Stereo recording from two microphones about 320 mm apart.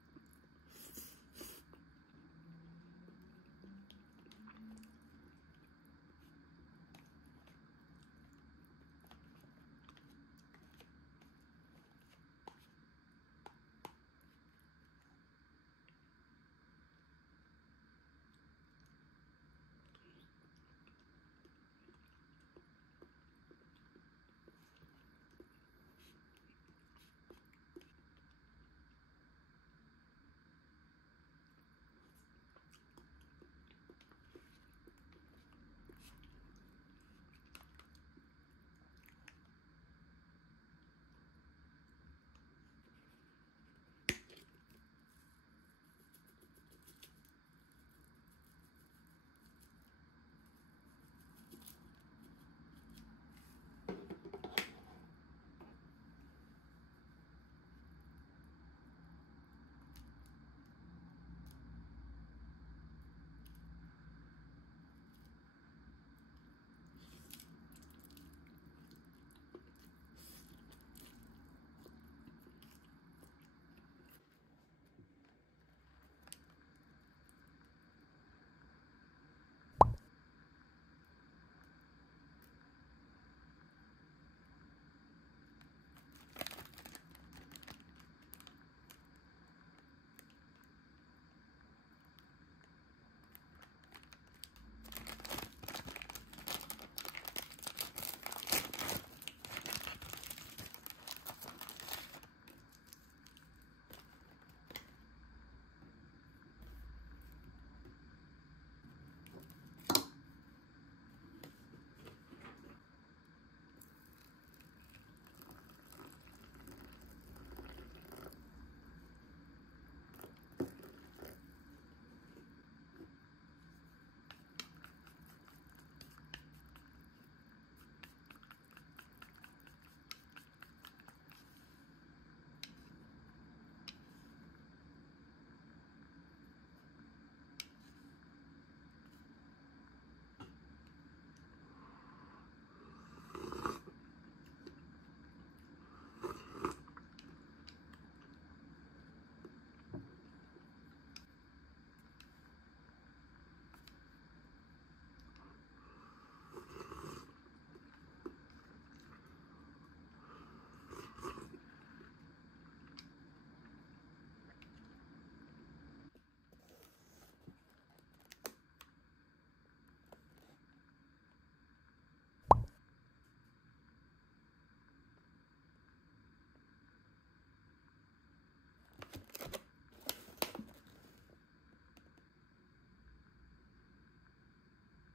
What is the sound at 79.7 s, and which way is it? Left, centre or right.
Plop, centre.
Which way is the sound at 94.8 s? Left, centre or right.
Centre.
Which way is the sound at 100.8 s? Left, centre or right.
Centre.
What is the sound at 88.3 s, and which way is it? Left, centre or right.
Typing, centre.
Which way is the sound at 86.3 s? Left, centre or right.
Centre.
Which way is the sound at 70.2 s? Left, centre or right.
Centre.